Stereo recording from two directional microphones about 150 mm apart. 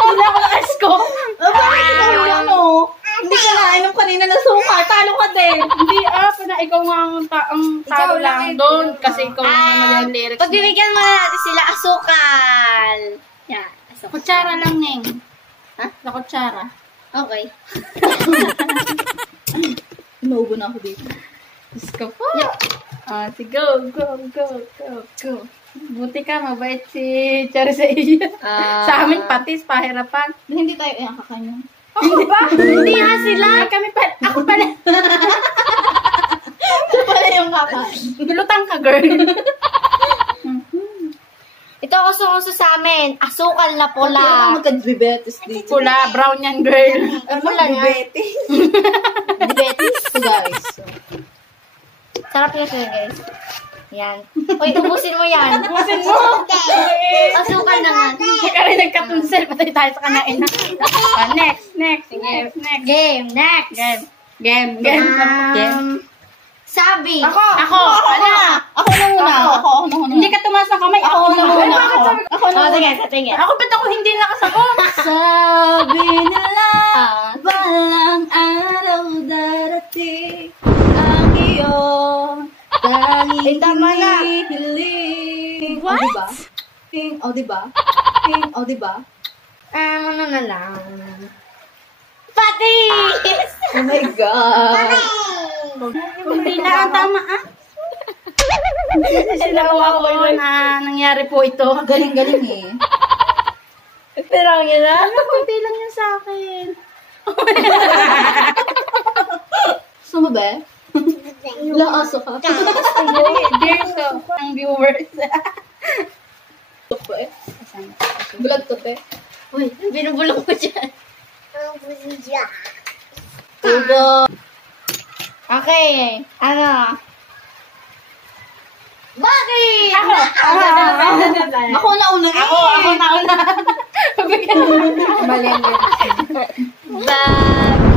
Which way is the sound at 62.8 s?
90° left.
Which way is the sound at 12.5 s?
70° left (ahead or behind).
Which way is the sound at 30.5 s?
20° left (ahead or behind).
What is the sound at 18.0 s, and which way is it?
Laughter, centre (ahead or behind).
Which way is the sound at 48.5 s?
Centre (ahead or behind).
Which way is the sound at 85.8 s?
Centre (ahead or behind).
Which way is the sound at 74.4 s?
35° left (ahead or behind).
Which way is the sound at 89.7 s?
45° left (ahead or behind).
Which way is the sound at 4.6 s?
20° left (ahead or behind).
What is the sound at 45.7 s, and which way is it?
Speech, centre (ahead or behind).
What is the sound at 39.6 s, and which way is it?
Baby laughter, centre (ahead or behind).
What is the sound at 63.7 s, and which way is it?
A woman's voice, centre (ahead or behind).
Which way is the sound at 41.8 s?
50° left (ahead or behind).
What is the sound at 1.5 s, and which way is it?
Screaming, centre (ahead or behind).